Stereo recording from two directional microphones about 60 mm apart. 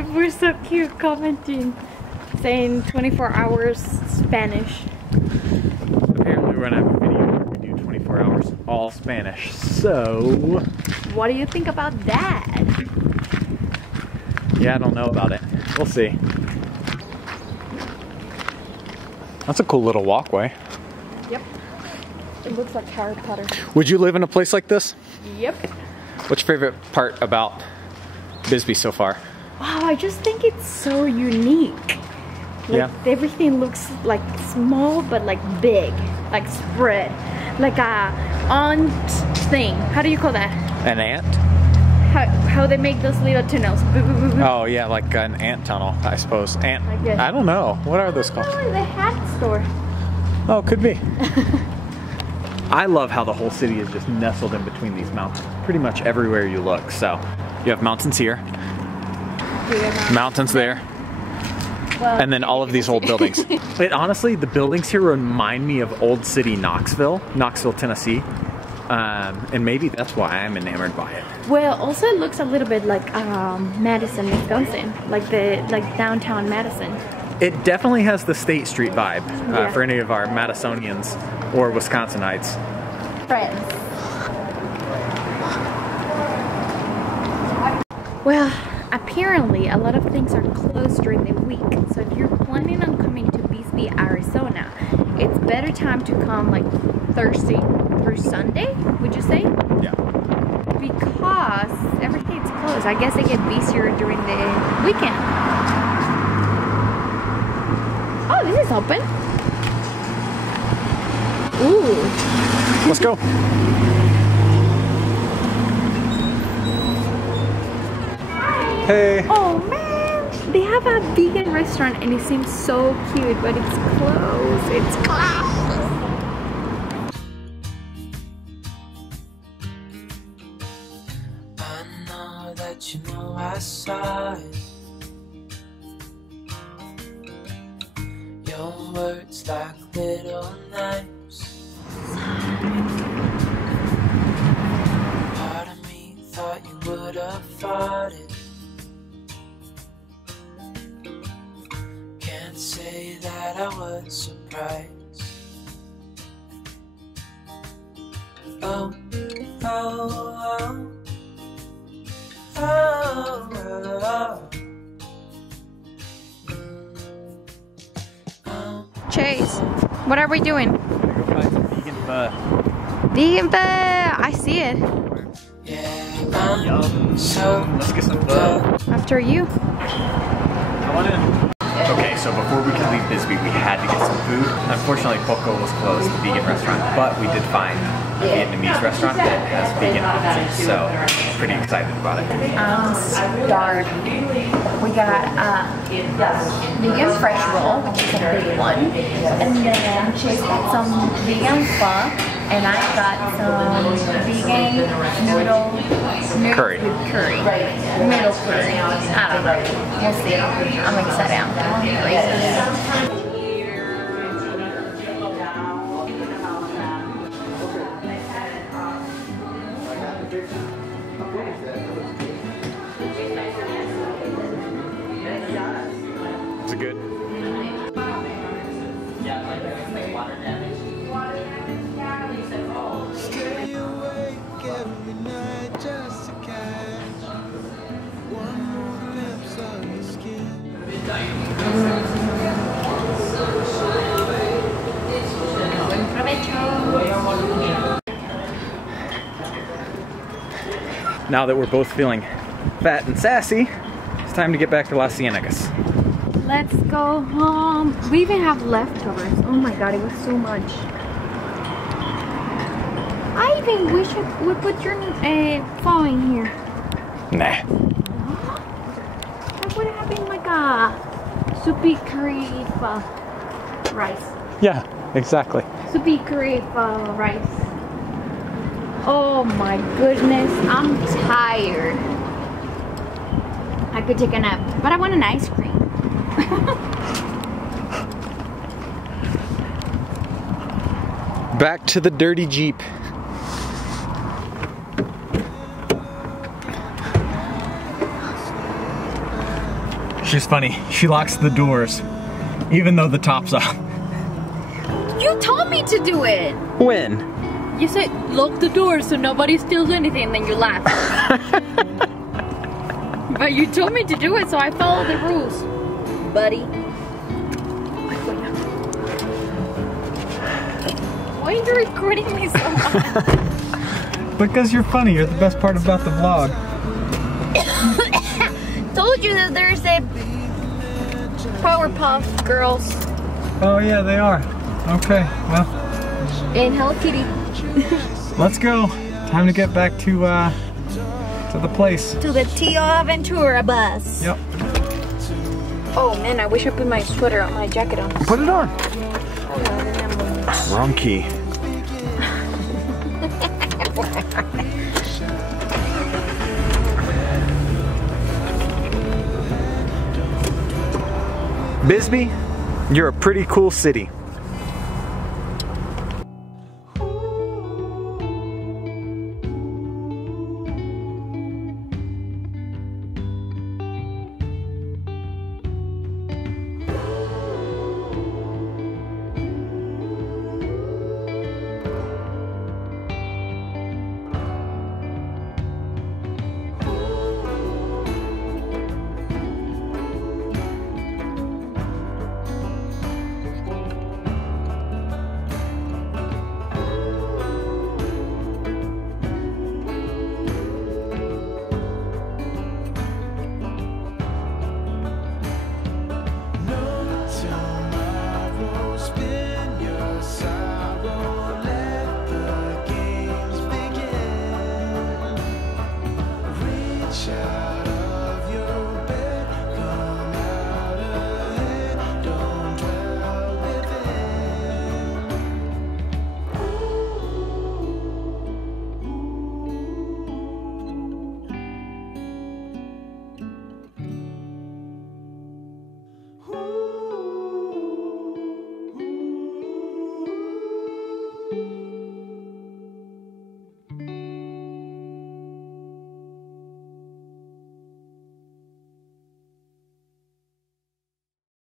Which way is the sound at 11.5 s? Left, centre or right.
Centre.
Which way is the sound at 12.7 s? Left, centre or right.
Centre.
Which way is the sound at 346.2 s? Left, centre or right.
Left.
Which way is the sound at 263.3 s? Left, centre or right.
Left.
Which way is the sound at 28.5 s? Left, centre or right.
Right.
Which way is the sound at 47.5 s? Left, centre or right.
Right.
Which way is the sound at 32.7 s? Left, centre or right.
Right.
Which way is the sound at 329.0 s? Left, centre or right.
Right.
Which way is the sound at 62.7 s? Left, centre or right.
Centre.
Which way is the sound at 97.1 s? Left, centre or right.
Centre.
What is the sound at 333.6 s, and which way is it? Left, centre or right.
Speech, right.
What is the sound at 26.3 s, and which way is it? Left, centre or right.
Speech, right.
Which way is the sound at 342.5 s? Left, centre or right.
Right.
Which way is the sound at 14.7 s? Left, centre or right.
Centre.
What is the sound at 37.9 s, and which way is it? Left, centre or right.
A woman's voice, centre.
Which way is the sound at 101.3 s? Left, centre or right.
Centre.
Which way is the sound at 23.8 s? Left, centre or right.
Right.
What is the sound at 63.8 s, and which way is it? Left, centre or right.
Speech, centre.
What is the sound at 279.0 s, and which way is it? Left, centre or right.
Speech, left.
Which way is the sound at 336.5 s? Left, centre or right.
Right.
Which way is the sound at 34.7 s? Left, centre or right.
Right.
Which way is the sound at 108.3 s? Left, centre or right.
Right.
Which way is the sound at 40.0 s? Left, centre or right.
Centre.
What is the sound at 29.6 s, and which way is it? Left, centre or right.
Speech, centre.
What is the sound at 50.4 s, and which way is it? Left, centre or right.
Speech, right.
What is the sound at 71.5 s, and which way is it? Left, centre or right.
A woman's voice, right.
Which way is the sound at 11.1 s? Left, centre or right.
Left.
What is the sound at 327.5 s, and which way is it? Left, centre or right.
Cough, right.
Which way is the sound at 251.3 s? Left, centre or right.
Centre.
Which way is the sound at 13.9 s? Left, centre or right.
Centre.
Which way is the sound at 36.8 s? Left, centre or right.
Centre.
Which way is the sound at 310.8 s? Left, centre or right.
Centre.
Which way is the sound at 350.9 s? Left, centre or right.
Right.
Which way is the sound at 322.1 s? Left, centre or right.
Left.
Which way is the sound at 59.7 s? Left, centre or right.
Centre.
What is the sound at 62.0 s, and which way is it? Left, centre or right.
Speech, right.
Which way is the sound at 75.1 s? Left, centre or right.
Right.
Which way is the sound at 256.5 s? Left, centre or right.
Left.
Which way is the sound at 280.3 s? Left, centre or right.
Centre.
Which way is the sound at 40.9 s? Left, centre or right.
Right.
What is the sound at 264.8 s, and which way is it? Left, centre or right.
Speech, centre.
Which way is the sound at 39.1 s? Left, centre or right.
Centre.